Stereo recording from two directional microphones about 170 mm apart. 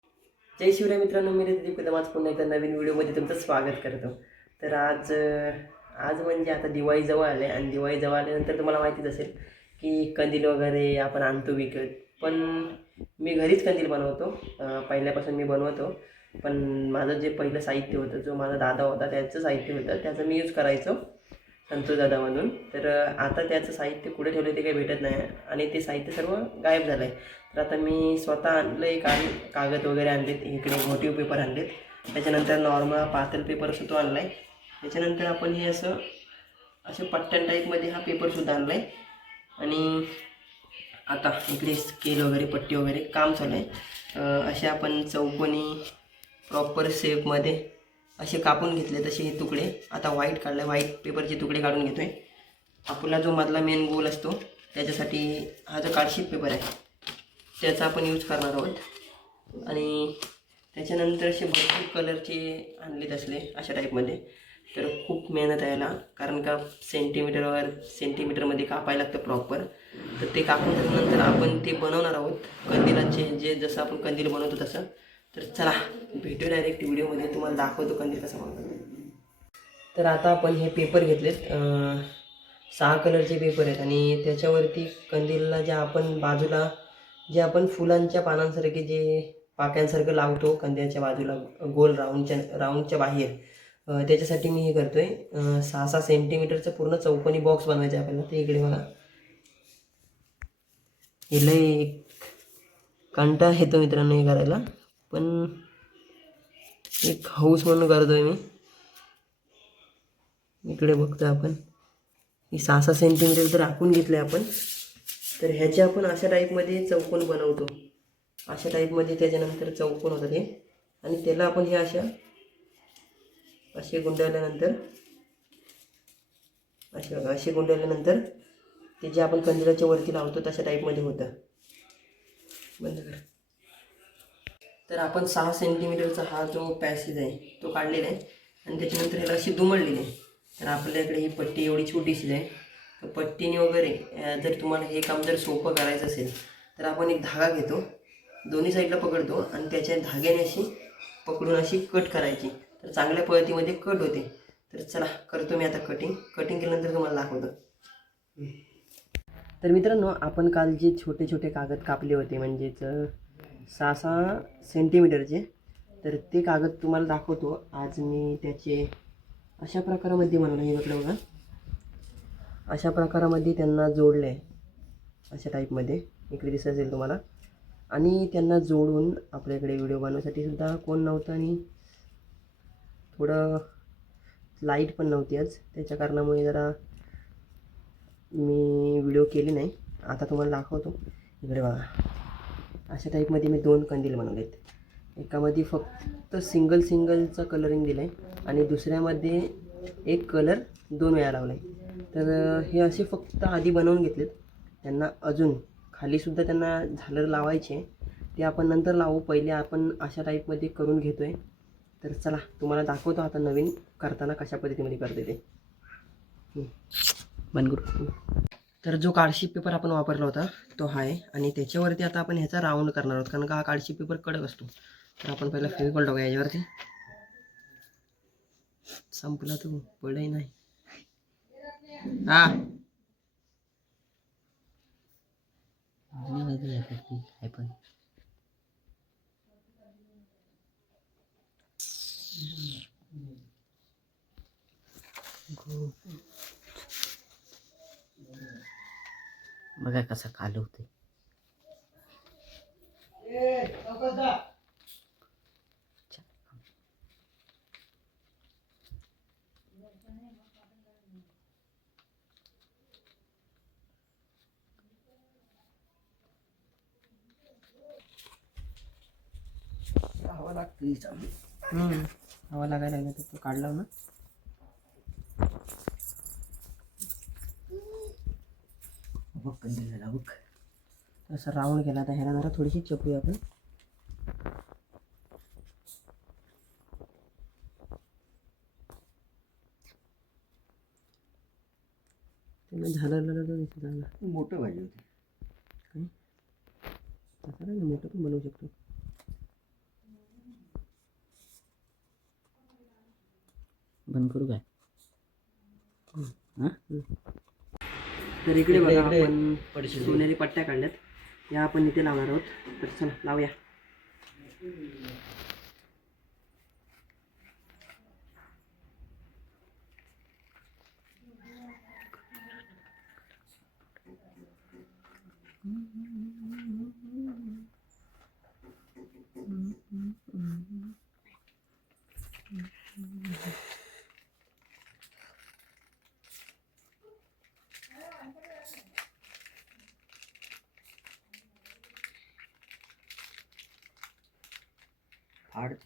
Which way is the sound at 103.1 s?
25° right (ahead or behind).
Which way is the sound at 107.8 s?
35° right (ahead or behind).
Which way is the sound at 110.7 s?
20° right (ahead or behind).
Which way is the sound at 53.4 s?
15° right (ahead or behind).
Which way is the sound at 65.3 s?
10° right (ahead or behind).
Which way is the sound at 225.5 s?
5° right (ahead or behind).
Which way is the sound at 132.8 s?
Centre (ahead or behind).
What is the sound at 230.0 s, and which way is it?
Speech, centre (ahead or behind).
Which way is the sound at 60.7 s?
Centre (ahead or behind).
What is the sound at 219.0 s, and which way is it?
Speech, centre (ahead or behind).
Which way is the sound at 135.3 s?
5° right (ahead or behind).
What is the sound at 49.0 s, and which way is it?
Speech, 10° right (ahead or behind).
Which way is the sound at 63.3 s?
10° right (ahead or behind).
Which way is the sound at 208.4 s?
5° right (ahead or behind).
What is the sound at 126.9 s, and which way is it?
A man's voice, 15° right (ahead or behind).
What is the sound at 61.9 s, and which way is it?
Speech, 20° right (ahead or behind).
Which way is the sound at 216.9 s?
10° right (ahead or behind).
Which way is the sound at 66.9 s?
10° right (ahead or behind).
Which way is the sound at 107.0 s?
15° right (ahead or behind).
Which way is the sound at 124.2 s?
15° right (ahead or behind).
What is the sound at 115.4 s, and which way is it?
Speech, centre (ahead or behind).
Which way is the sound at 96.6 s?
10° right (ahead or behind).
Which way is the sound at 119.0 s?
20° right (ahead or behind).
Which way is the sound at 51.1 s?
10° right (ahead or behind).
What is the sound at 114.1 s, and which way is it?
Speech, 5° right (ahead or behind).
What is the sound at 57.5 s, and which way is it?
Speech, centre (ahead or behind).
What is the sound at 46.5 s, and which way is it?
Speech, 10° right (ahead or behind).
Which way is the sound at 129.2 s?
10° right (ahead or behind).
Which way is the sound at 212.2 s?
10° right (ahead or behind).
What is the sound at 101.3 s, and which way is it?
Speech, 15° right (ahead or behind).